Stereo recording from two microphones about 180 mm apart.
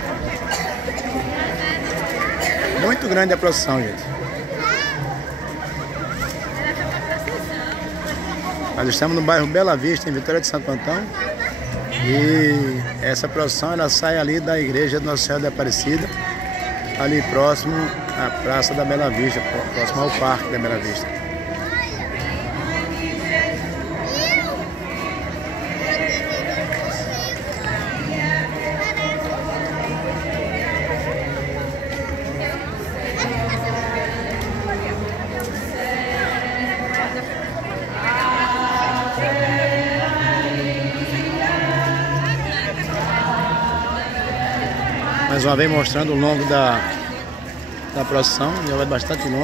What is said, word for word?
Muito grande a procissão, gente. Nós estamos no bairro Bela Vista, em Vitória de Santo Antão. E essa procissão ela sai ali da igreja de Nossa Senhora de Aparecida, ali próximo à Praça da Bela Vista, próximo ao Parque da Bela Vista. Mais uma vez mostrando o longo da, da procissão, já vai bastante longo.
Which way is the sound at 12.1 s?
20° left (ahead or behind).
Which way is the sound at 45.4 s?
10° left (ahead or behind).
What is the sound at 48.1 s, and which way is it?
Speech, 5° left (ahead or behind).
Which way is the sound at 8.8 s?
20° left (ahead or behind).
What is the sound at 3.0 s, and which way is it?
Speech, 20° left (ahead or behind).